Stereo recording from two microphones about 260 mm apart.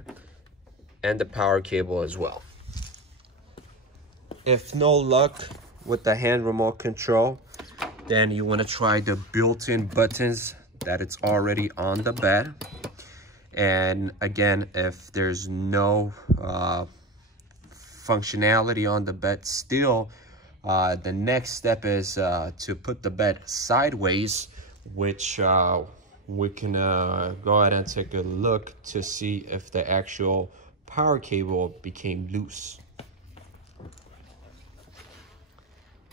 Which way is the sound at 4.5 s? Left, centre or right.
Right.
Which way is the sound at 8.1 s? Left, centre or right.
Centre.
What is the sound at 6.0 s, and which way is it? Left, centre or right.
Speech, centre.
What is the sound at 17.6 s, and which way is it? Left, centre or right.
Patter, centre.